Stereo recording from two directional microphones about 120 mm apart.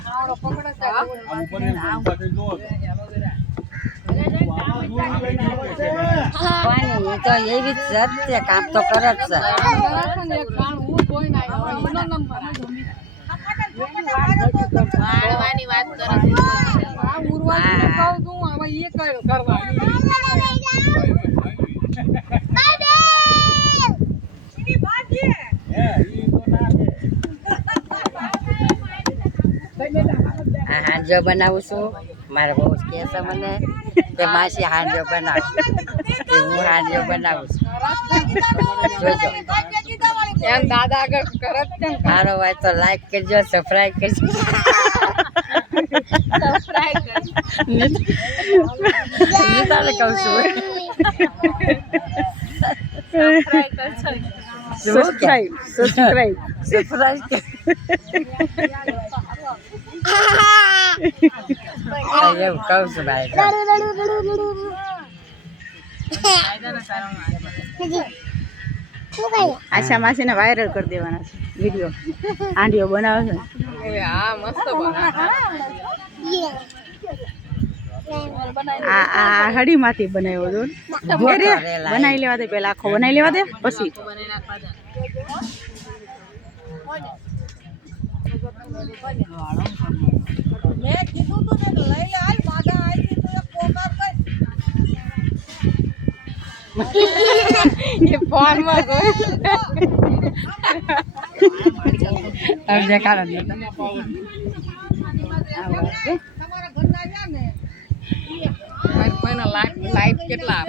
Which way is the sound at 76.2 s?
25° right (ahead or behind).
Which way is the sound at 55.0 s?
30° right (ahead or behind).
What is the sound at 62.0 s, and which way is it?
Speech, 30° right (ahead or behind).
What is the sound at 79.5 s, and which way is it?
A woman's voice, 15° right (ahead or behind).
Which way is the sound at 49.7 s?
35° right (ahead or behind).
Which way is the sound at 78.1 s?
65° right (ahead or behind).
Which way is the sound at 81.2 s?
30° right (ahead or behind).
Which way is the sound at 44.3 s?
30° right (ahead or behind).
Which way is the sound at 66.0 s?
40° right (ahead or behind).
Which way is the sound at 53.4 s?
15° right (ahead or behind).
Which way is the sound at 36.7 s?
40° right (ahead or behind).